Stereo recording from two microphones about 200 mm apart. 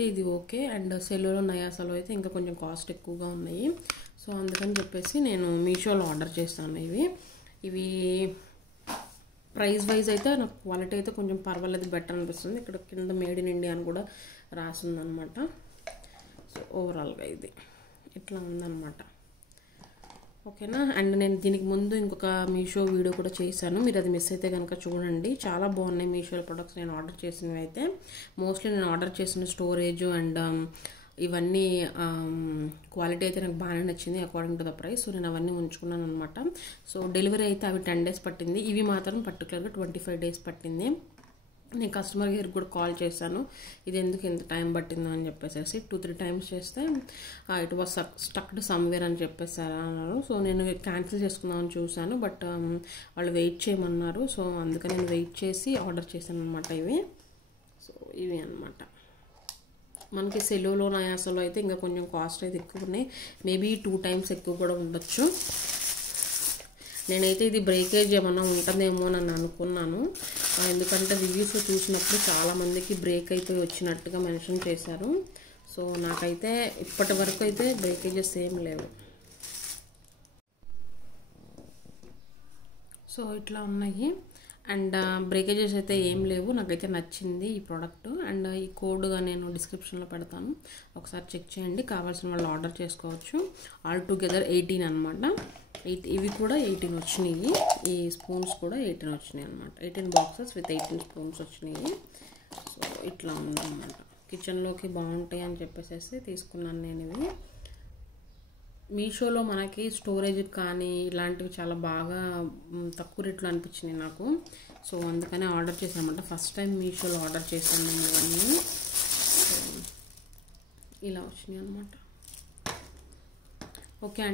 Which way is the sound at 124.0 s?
50° left (ahead or behind).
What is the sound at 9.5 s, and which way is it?
A woman's voice, 50° left (ahead or behind).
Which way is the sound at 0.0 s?
55° left (ahead or behind).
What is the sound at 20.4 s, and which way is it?
A woman's voice, 45° left (ahead or behind).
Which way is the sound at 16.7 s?
50° left (ahead or behind).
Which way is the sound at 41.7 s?
50° left (ahead or behind).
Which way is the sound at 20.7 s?
50° left (ahead or behind).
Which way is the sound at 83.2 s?
50° left (ahead or behind).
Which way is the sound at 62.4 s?
50° left (ahead or behind).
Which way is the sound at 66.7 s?
45° left (ahead or behind).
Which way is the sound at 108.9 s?
50° left (ahead or behind).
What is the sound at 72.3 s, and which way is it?
Speech, 45° left (ahead or behind).